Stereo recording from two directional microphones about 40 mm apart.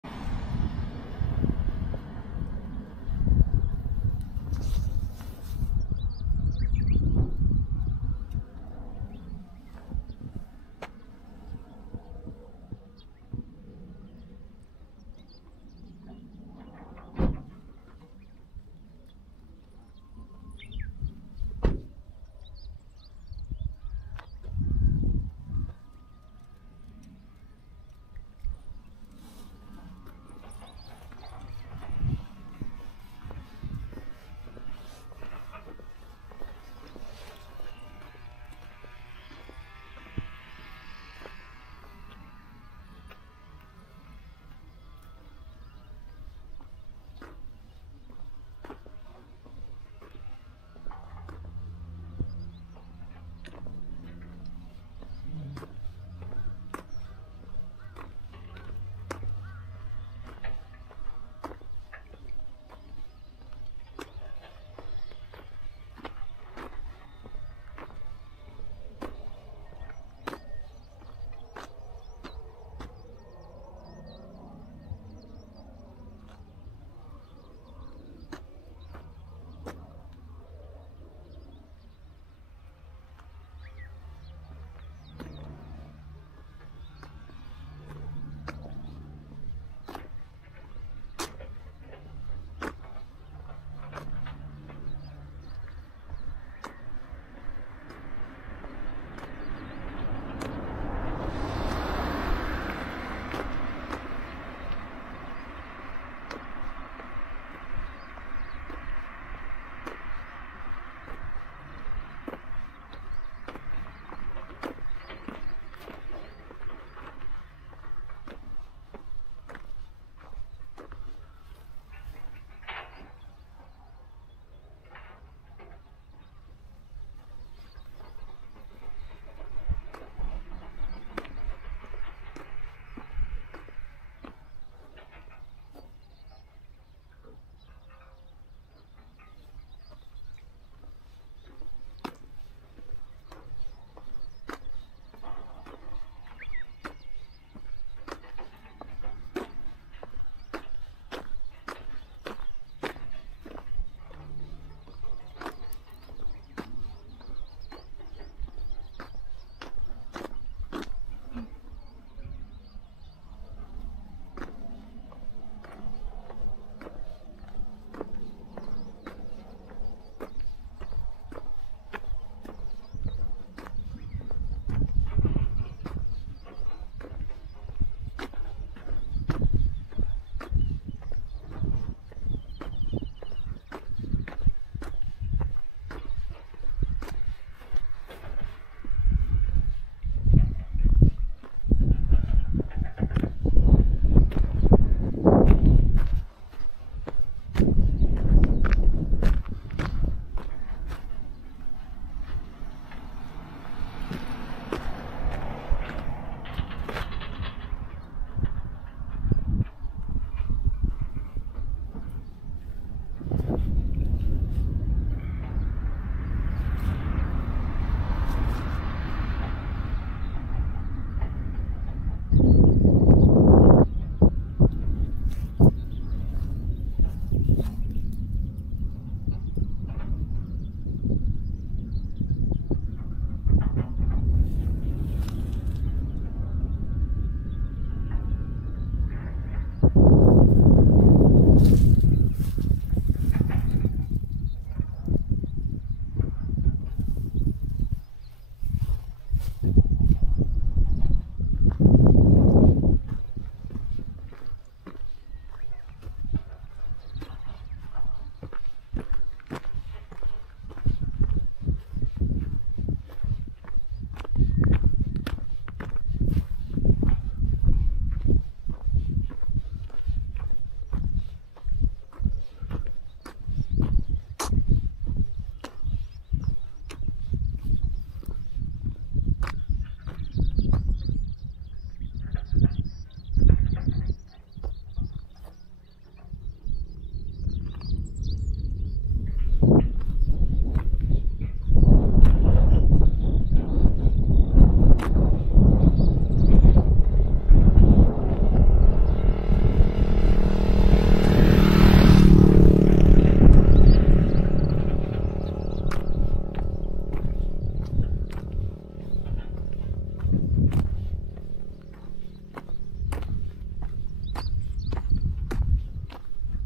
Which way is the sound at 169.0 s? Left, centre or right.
Centre.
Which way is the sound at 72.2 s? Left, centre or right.
Centre.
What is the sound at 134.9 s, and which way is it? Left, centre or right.
Train, left.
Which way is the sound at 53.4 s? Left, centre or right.
Centre.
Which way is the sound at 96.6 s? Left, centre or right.
Centre.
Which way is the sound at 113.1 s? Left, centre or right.
Centre.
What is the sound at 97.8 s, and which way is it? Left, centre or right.
Vehicle, centre.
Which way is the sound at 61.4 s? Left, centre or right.
Centre.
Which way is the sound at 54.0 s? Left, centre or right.
Left.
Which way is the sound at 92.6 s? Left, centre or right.
Centre.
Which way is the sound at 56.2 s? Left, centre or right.
Centre.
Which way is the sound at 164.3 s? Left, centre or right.
Centre.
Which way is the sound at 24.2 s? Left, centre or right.
Centre.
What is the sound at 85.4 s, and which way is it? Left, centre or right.
Vehicle, centre.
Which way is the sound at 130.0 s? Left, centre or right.
Centre.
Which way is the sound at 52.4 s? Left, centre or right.
Left.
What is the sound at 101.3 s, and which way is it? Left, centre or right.
Vehicle, centre.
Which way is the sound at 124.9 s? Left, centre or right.
Centre.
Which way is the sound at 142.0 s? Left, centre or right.
Centre.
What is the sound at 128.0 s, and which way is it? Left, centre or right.
Chicken, centre.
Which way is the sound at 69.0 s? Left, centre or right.
Centre.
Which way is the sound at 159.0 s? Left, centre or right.
Centre.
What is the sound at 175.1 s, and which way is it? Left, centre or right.
Horse, left.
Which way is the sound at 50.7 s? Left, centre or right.
Left.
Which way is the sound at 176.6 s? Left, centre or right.
Centre.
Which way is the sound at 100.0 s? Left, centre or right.
Centre.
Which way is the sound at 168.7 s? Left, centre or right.
Centre.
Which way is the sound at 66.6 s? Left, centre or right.
Centre.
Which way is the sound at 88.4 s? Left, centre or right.
Centre.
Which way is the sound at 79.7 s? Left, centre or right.
Centre.